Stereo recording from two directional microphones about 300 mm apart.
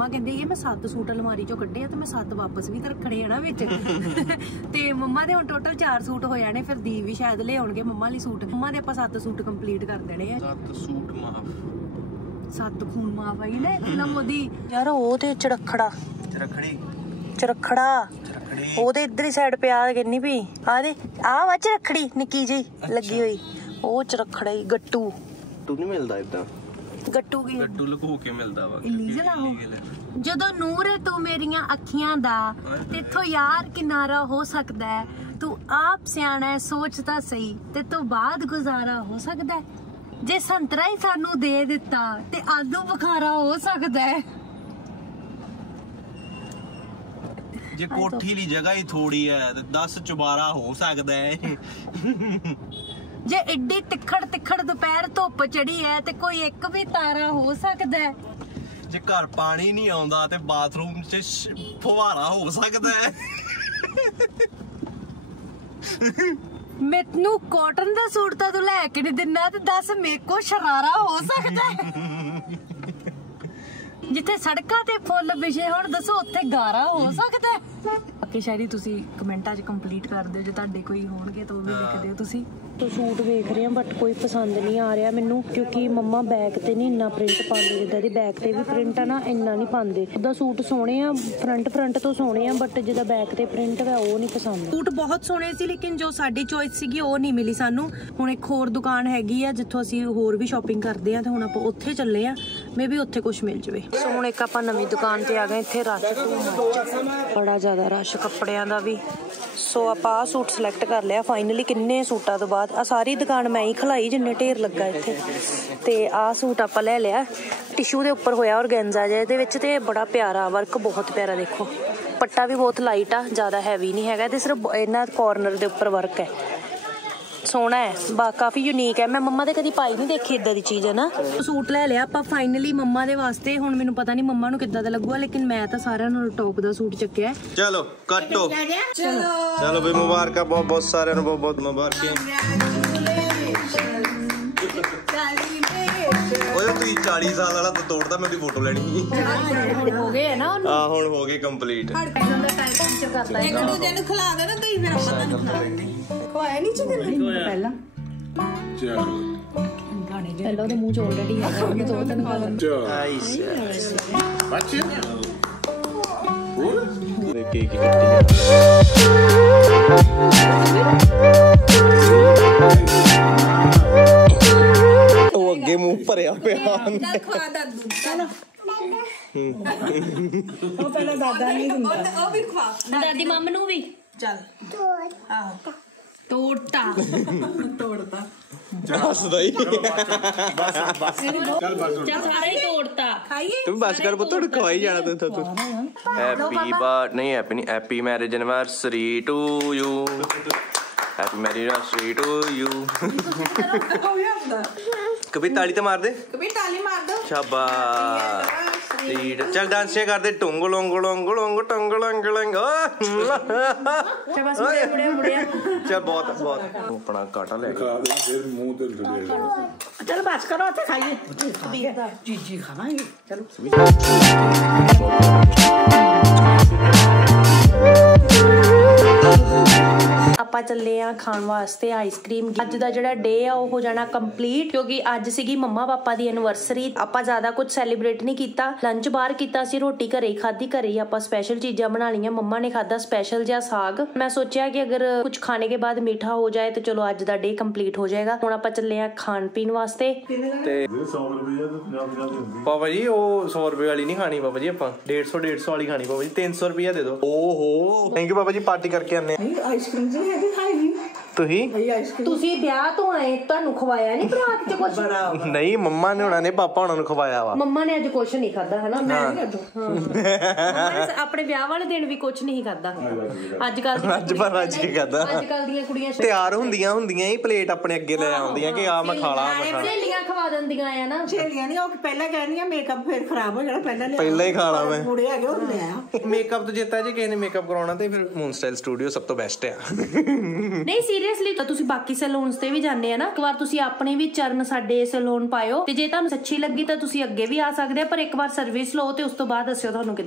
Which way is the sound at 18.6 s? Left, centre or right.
Centre.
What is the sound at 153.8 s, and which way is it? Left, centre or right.
A woman's voice, left.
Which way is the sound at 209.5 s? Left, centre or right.
Centre.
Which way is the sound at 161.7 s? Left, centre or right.
Centre.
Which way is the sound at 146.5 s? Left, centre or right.
Centre.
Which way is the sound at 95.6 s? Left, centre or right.
Centre.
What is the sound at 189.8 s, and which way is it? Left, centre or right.
Speech, centre.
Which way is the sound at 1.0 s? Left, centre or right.
Left.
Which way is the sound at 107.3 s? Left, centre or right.
Right.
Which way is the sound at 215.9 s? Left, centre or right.
Centre.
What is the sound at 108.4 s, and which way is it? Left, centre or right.
Speech, centre.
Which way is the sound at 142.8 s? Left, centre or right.
Centre.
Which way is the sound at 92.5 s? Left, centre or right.
Centre.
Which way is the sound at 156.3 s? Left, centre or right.
Centre.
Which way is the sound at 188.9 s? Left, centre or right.
Centre.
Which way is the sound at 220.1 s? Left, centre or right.
Centre.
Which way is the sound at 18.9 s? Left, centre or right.
Centre.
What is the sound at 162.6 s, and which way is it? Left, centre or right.
Speech, centre.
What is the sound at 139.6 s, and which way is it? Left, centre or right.
Speech, centre.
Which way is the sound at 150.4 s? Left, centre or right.
Left.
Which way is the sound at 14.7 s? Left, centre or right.
Centre.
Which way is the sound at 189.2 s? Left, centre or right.
Centre.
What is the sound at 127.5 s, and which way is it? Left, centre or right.
Speech, centre.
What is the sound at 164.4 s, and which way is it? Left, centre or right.
Speech, left.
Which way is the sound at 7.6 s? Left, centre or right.
Left.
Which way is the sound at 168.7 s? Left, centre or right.
Centre.